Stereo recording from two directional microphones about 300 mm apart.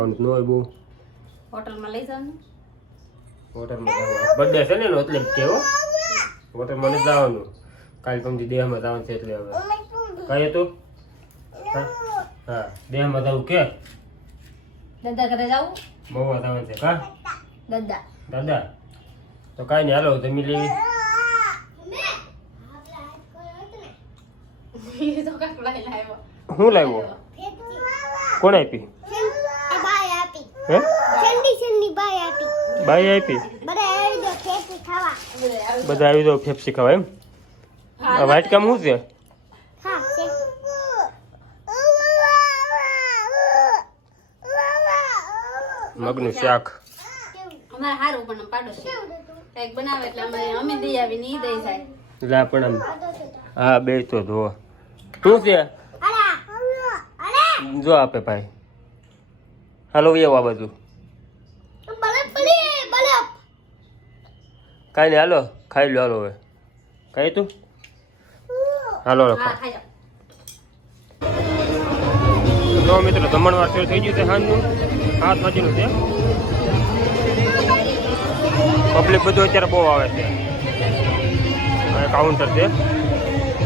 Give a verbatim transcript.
નો હોય બહુ હોટલમાં લઈ જવાનું હોટલમાં બર્થડે છે ને એનો એટલે કેવો હોટલમાં નથી જવાનું કાલે પમથી દેહમાં જવાનું છે એટલે હવે કઈ હતું હા દેહમાં જવું કે દાદા ઘરે જવું બહુ જવાનું છે કા દાદા દાદા તો કાંઈ નહીં હાલો જમી લેવી હું લાવ્યો કોણ આપી હે ચંડી ચંડી બાઈ આપી બાઈ આપી બધા આવી દો ફેફસી ખાવા બધા આવી દો ફેફસી ખાવા એમ આ વાઈટ કામ શું છે હા છે મગનું શાક અમાર હારું પણ પાડોશી એક બનાવે એટલે અમે અમે દઈ આવી ની દઈ જાય લા પણ હા બે તો ધો શું છે જો આપે ભાઈ હાલો એવો આ બધું કાંઈ નહીં હાલો ખાઈ લો હાલો હવે કાંઈ તું હાલો જો મિત્રો જમણવાર શરૂ થઈ ગયું છે સાંજનું સાત વાગ્યાનું છે પબ્લિક બધું અત્યારે બહુ આવે છે કાઉન્ટર છે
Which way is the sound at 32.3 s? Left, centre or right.
Centre.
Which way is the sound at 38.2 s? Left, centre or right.
Centre.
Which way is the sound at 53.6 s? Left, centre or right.
Centre.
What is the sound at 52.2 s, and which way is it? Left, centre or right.
A woman's voice, centre.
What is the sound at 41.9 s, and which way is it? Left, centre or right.
Baby cry, left.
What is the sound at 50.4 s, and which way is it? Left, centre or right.
A woman's voice, centre.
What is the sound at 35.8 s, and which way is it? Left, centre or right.
Speech, centre.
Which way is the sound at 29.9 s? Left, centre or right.
Centre.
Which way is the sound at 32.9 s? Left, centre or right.
Centre.